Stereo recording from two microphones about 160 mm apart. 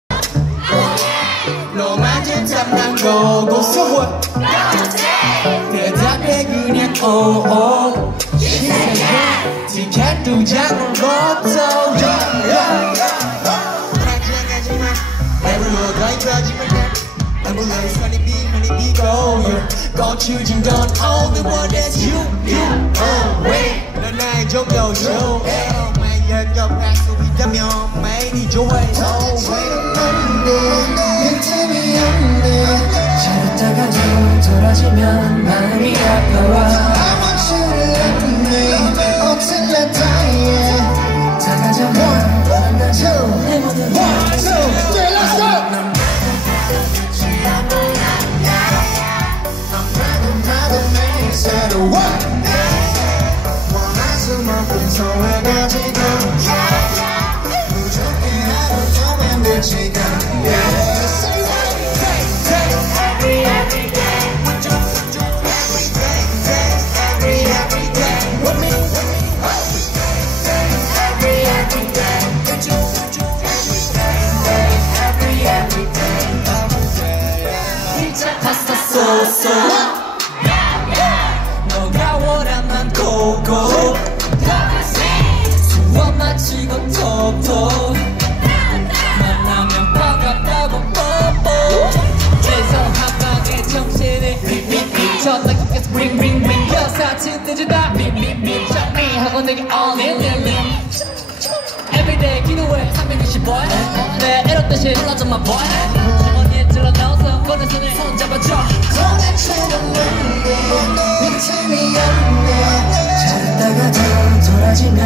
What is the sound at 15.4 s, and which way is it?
Music, 20° right (ahead or behind).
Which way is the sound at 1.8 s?
25° right (ahead or behind).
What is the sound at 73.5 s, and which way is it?
Music, 20° right (ahead or behind).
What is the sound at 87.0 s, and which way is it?
Music, 30° right (ahead or behind).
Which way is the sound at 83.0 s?
20° right (ahead or behind).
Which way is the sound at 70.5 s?
Centre (ahead or behind).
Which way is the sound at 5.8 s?
25° right (ahead or behind).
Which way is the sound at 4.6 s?
Centre (ahead or behind).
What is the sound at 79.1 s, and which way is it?
Music, centre (ahead or behind).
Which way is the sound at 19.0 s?
20° right (ahead or behind).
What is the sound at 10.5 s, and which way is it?
Music, 20° right (ahead or behind).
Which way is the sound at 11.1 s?
Centre (ahead or behind).